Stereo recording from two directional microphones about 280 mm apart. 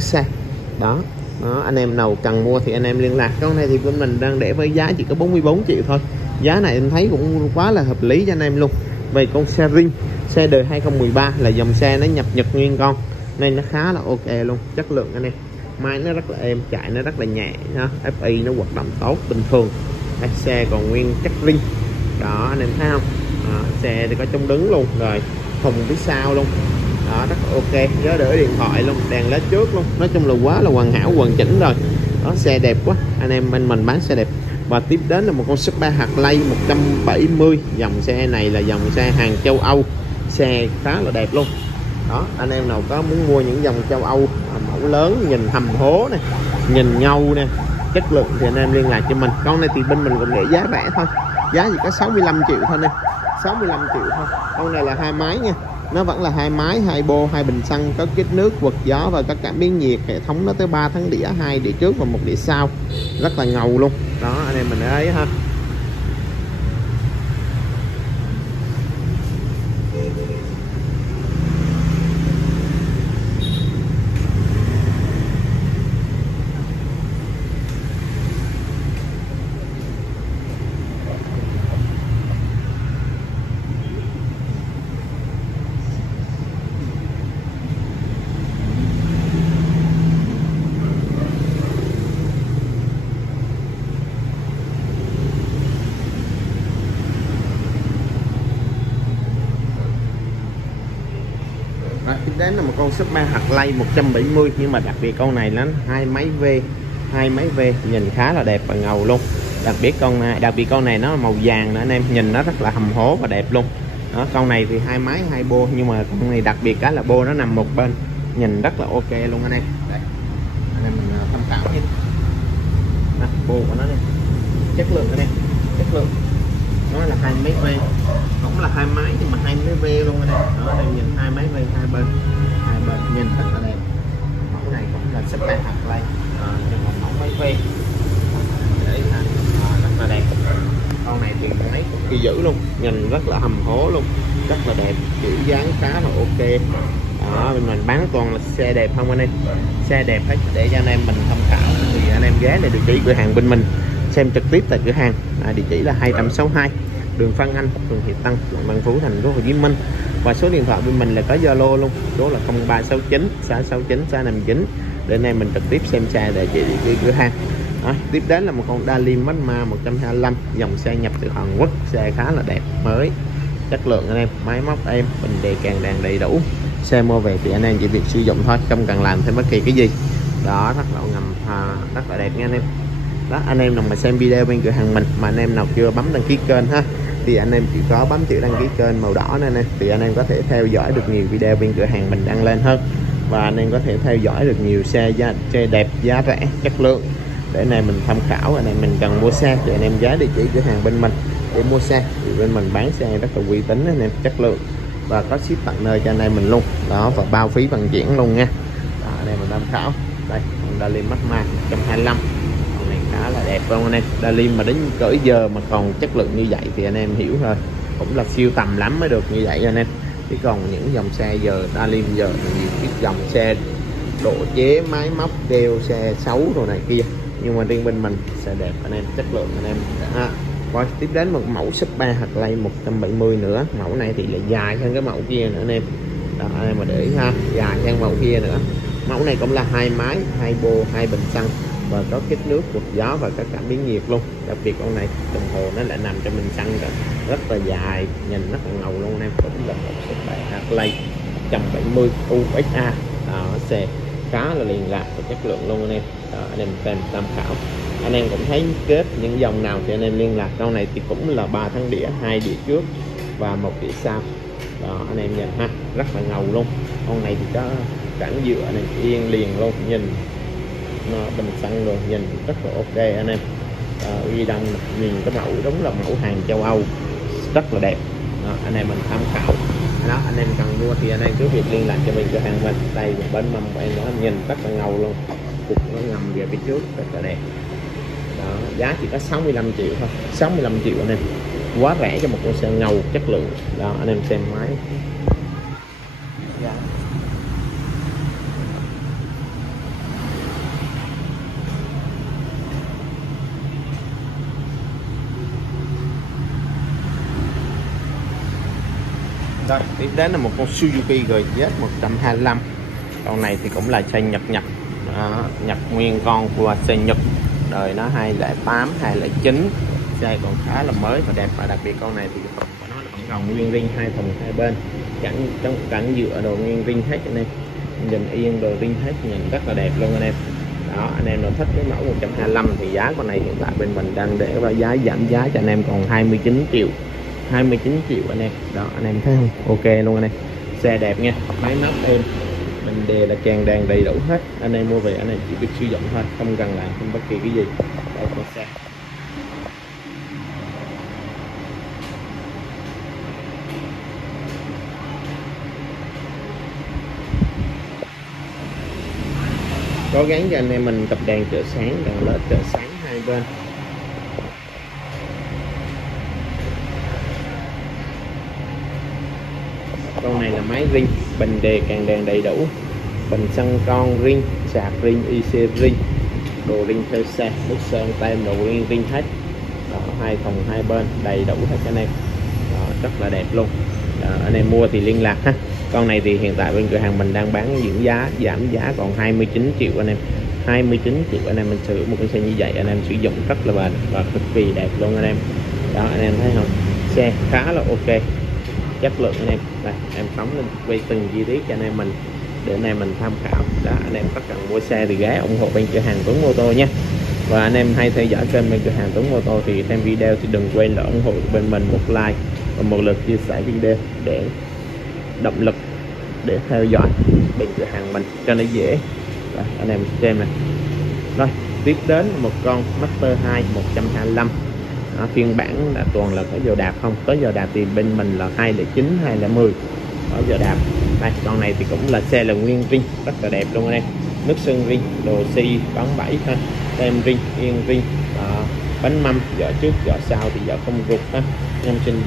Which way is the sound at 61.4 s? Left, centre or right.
Centre.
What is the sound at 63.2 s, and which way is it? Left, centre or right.
A man's voice, centre.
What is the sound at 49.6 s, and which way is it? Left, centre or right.
Speech, centre.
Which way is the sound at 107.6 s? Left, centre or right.
Centre.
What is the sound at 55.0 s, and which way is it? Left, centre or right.
A man's voice, centre.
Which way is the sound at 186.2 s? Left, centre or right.
Centre.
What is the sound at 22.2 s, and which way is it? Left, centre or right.
Speech, centre.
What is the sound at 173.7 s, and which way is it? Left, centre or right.
Speech, centre.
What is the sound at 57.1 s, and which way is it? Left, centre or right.
A man's voice, centre.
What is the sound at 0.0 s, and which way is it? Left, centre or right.
Speech, centre.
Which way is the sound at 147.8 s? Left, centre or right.
Centre.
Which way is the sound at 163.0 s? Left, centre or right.
Centre.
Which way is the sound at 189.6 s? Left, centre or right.
Centre.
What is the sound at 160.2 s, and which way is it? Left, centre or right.
Speech, right.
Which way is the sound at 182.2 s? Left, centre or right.
Centre.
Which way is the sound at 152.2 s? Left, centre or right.
Centre.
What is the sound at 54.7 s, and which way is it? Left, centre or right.
Speech, centre.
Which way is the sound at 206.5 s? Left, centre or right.
Centre.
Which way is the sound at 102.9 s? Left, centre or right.
Centre.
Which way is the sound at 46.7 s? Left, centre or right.
Centre.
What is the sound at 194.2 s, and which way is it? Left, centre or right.
Speech, centre.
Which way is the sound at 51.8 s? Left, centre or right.
Centre.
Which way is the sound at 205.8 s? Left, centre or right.
Centre.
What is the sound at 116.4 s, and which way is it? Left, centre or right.
Speech, centre.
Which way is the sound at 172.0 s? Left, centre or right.
Centre.